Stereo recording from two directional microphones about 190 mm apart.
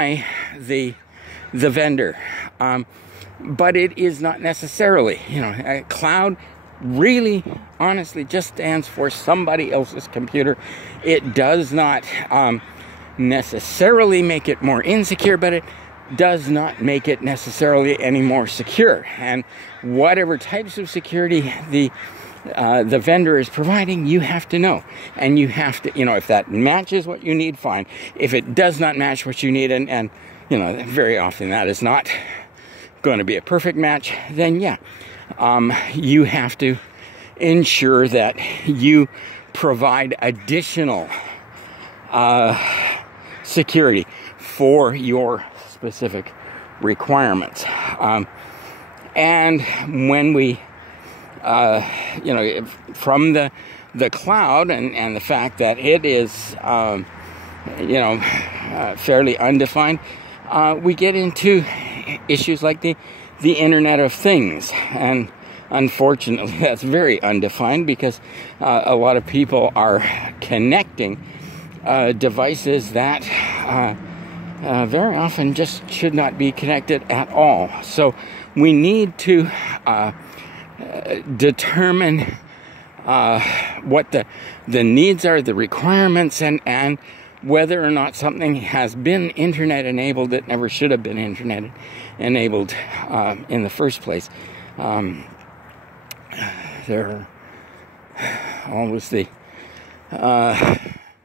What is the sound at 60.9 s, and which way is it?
Speech, 55° right (ahead or behind).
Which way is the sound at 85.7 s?
45° right (ahead or behind).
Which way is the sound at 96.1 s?
60° right (ahead or behind).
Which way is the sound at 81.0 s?
55° right (ahead or behind).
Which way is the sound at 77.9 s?
50° right (ahead or behind).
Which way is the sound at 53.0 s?
45° right (ahead or behind).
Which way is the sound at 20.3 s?
65° right (ahead or behind).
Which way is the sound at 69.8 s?
35° right (ahead or behind).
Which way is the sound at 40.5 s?
65° right (ahead or behind).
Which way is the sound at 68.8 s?
55° right (ahead or behind).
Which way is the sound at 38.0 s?
50° right (ahead or behind).